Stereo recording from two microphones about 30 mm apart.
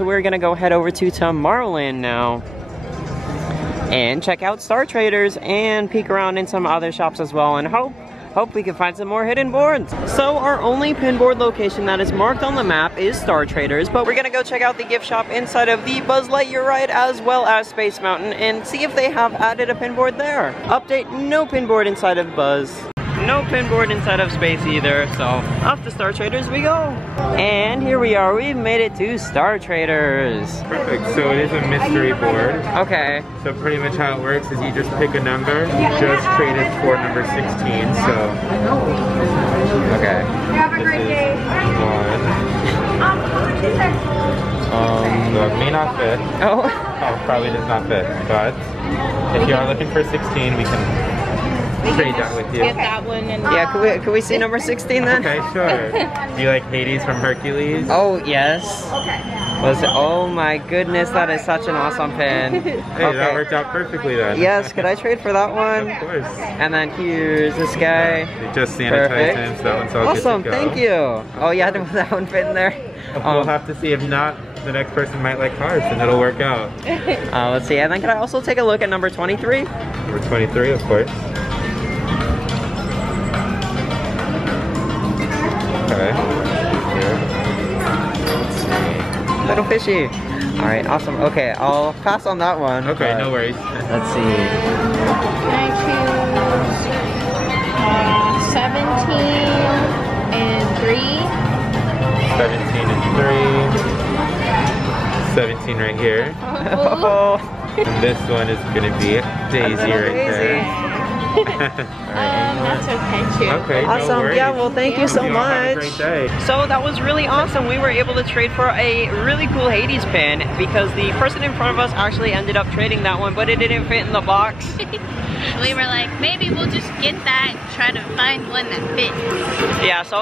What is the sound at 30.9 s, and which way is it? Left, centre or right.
Speech, left.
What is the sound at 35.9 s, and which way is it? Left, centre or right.
Speech, centre.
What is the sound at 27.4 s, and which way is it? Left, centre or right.
Speech, centre.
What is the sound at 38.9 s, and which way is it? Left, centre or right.
Speech, centre.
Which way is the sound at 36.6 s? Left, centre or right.
Centre.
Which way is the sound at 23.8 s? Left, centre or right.
Centre.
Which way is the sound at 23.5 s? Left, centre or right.
Centre.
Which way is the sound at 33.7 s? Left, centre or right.
Left.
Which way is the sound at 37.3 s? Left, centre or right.
Left.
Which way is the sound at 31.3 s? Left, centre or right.
Centre.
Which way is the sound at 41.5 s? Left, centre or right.
Centre.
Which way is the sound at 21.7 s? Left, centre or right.
Centre.